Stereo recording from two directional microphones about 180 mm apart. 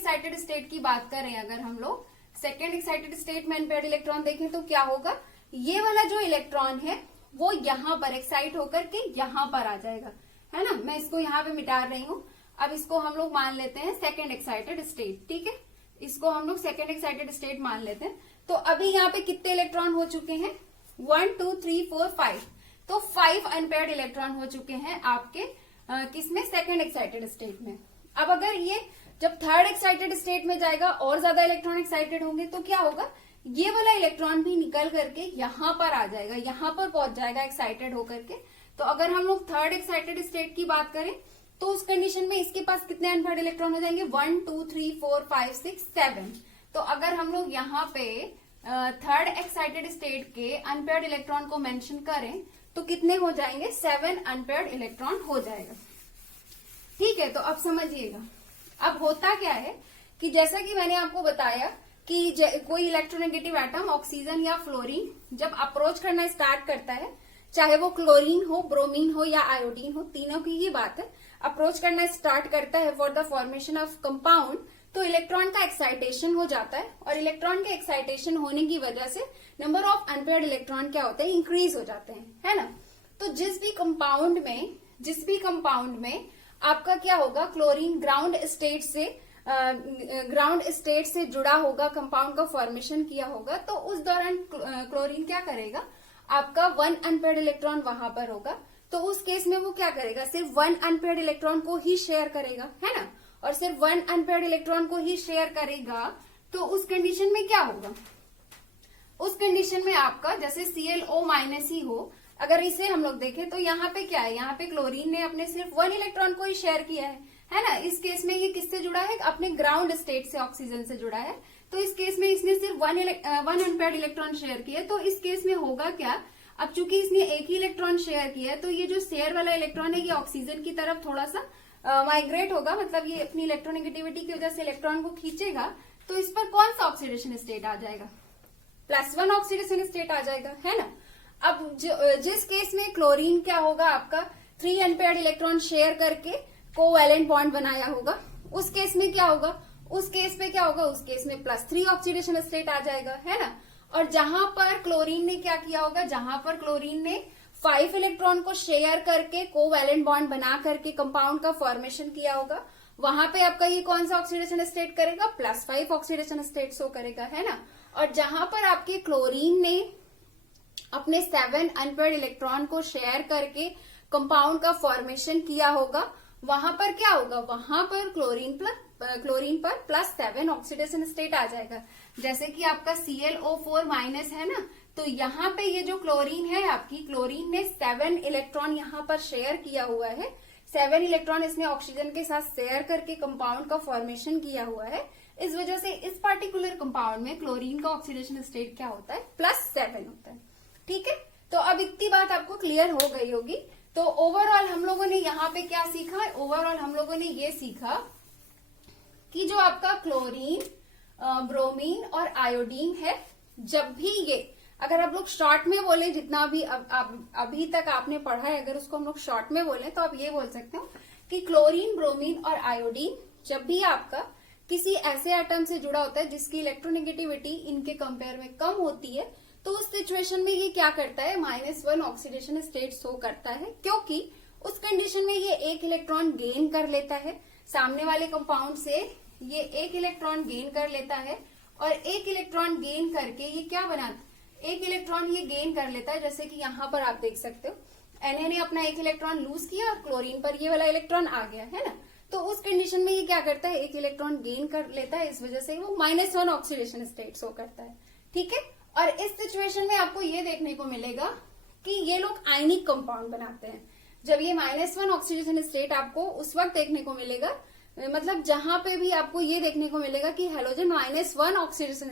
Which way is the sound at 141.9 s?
20° right (ahead or behind).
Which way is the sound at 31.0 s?
25° right (ahead or behind).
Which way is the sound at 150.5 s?
20° right (ahead or behind).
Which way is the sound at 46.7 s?
10° right (ahead or behind).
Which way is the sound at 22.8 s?
15° right (ahead or behind).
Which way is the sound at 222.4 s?
20° right (ahead or behind).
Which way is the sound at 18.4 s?
25° right (ahead or behind).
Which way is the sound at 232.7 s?
25° right (ahead or behind).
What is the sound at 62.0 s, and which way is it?
A woman's voice, 20° right (ahead or behind).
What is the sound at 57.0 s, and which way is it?
A woman's voice, 15° right (ahead or behind).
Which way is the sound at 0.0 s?
15° right (ahead or behind).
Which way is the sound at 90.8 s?
20° right (ahead or behind).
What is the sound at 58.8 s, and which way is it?
A woman's voice, 15° right (ahead or behind).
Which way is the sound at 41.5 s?
25° right (ahead or behind).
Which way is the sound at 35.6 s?
15° right (ahead or behind).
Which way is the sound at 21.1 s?
15° right (ahead or behind).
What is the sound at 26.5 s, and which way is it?
A woman's voice, 25° right (ahead or behind).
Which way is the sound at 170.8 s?
20° right (ahead or behind).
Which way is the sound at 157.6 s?
25° right (ahead or behind).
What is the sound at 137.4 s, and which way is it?
A woman's voice, 10° right (ahead or behind).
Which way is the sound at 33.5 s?
25° right (ahead or behind).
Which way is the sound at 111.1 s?
10° right (ahead or behind).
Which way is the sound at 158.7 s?
25° right (ahead or behind).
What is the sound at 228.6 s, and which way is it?
A woman's voice, 25° right (ahead or behind).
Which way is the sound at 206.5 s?
15° right (ahead or behind).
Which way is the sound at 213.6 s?
25° right (ahead or behind).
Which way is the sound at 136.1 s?
10° right (ahead or behind).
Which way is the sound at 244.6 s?
15° right (ahead or behind).